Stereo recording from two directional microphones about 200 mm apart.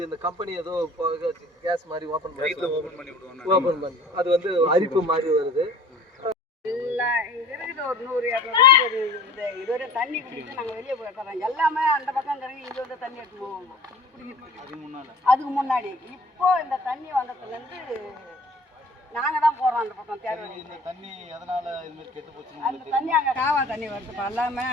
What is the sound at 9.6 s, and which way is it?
Speech, 5° right (ahead or behind).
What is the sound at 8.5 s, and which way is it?
A child's voice, 25° left (ahead or behind).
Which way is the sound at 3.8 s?
25° right (ahead or behind).